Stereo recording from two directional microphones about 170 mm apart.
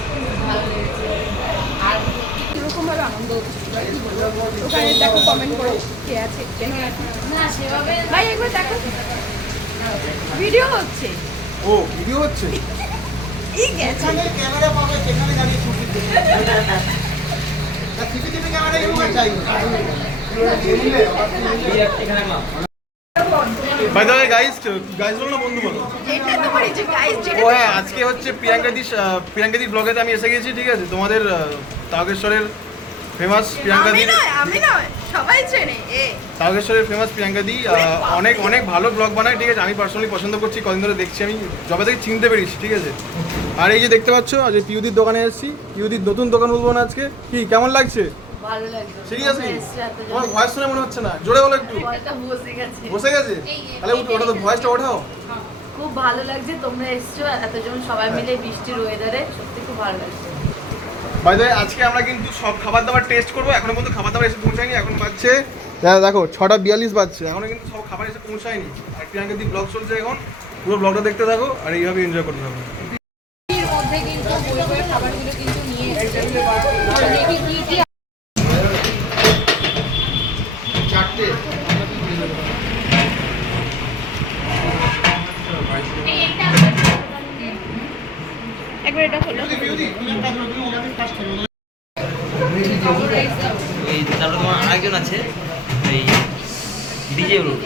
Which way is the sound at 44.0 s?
75° right (ahead or behind).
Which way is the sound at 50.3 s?
Centre (ahead or behind).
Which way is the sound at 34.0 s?
20° right (ahead or behind).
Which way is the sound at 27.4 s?
5° left (ahead or behind).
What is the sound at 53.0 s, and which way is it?
Speech, 5° left (ahead or behind).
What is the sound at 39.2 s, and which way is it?
Speech, 5° left (ahead or behind).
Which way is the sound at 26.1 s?
25° right (ahead or behind).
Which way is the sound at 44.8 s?
20° right (ahead or behind).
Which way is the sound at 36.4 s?
10° left (ahead or behind).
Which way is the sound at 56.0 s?
10° right (ahead or behind).